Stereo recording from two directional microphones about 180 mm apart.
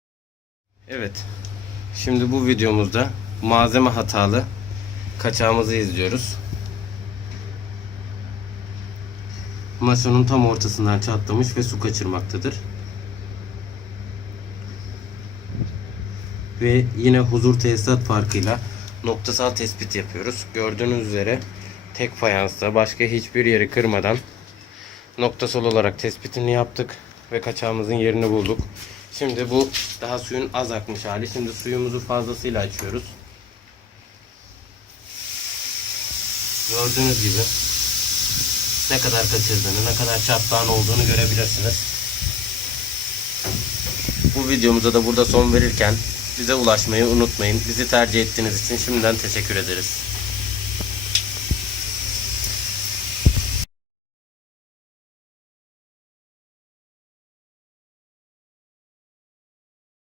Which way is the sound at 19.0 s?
10° left (ahead or behind).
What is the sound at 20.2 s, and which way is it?
Speech, 15° left (ahead or behind).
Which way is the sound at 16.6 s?
20° left (ahead or behind).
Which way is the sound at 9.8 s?
20° left (ahead or behind).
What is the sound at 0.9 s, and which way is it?
Speech, 15° left (ahead or behind).